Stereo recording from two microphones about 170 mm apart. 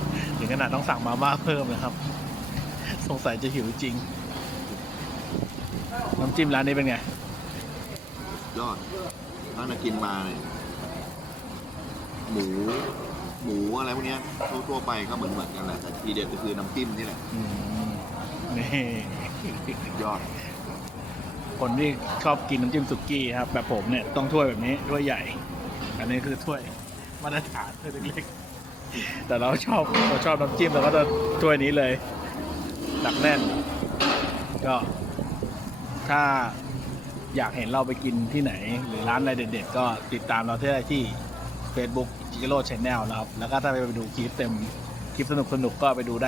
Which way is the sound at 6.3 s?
5° left (ahead or behind).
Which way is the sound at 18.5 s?
Centre (ahead or behind).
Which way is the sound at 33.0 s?
Centre (ahead or behind).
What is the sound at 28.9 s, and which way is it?
Speech, 5° left (ahead or behind).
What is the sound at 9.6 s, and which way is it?
Speech, centre (ahead or behind).